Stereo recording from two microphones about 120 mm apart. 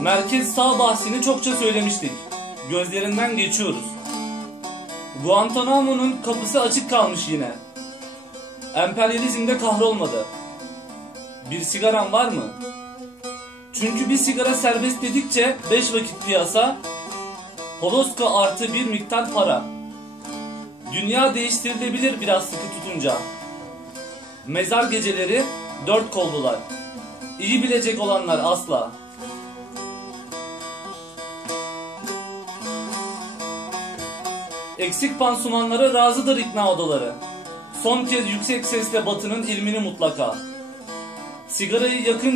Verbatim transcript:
Merkez sağ bahsini çokça söylemiştik. Gözlerinden geçiyoruz. Guantanamo'nun kapısı açık kalmış yine. Emperyalizm de kahrolmadı. Bir sigaran var mı? Çünkü bir sigara serbest dedikçe beş vakitli yasa, Holoska artı bir miktar para. Dünya değiştirilebilir biraz sıkı tutunca. Mezar geceleri dört kollular. İyi bilecek olanlar asla. Eksik pansumanlara razıdır ikna odaları. Son kez yüksek sesle batının ilmini mutlaka. Sigarayı yakın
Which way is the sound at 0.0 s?
15° left (ahead or behind).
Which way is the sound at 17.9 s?
20° left (ahead or behind).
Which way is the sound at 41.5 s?
15° left (ahead or behind).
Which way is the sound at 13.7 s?
15° left (ahead or behind).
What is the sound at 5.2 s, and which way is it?
Speech, 15° left (ahead or behind).